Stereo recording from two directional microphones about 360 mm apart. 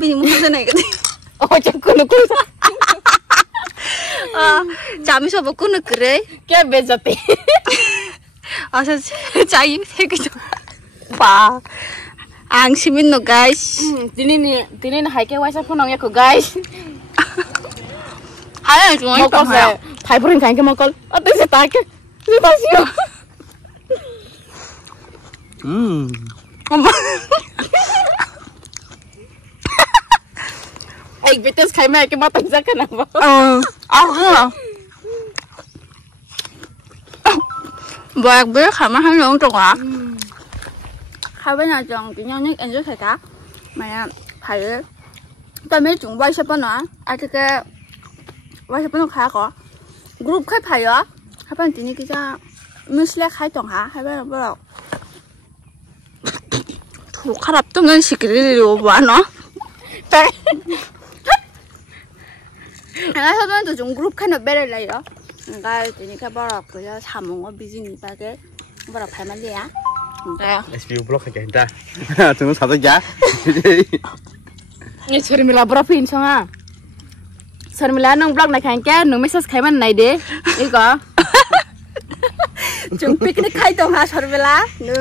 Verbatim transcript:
मुखा नाही कधी आम्ही सोबत कुणक रे क्या बेजाते असंच चाहिए पा आं सिमिन no guys तिने तिने हाय के वाइसा फोन या को guys हाय जो मकल से थाई पुरिन खाए के मकल अते से ताके से तासियो हम्म एक बेटस खाई में के मत जा के ना अ आ Bạc biết khả năng luôn trục hả? Hai bên nhà chồng chỉ nhau nhất anh rất thầy cá mà thầy ta mấy chúng quay sắp nữa ai cái quay sắp nó khá có group khách thầy á hai bên chỉ như cái ra muslet khai chồng hả hai bên là bắt đầu thủ khá đập tung lên xịt cái điều quá nó anh ấy hai bên tụi chúng group khách nó bé này đó cái chỉ như cái bao đọc cái thảm một cái business ba cái bao đọc phải mấy giá let's view blog cái gì ta chúng nó sao tới giá nghe chơi mình là blog pin xong à sao mình là nông blog này khai cái nông message khai mình này đi đi có chúng picnic khai tông ha sao mình là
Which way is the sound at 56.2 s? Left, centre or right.
Centre.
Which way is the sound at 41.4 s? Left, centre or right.
Centre.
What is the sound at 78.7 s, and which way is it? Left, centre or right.
Speech, centre.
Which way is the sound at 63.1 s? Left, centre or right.
Centre.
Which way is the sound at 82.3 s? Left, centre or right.
Centre.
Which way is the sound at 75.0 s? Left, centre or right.
Centre.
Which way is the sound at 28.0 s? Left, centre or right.
Centre.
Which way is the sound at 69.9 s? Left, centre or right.
Centre.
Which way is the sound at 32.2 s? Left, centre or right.
Centre.